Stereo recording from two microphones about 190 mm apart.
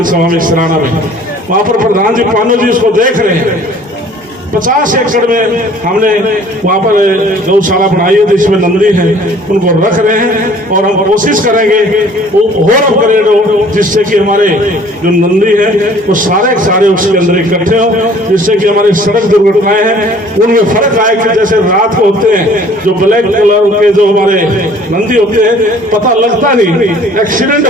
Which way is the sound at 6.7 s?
45° right (ahead or behind).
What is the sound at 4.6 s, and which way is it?
A man's voice, 45° right (ahead or behind).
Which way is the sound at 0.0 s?
45° right (ahead or behind).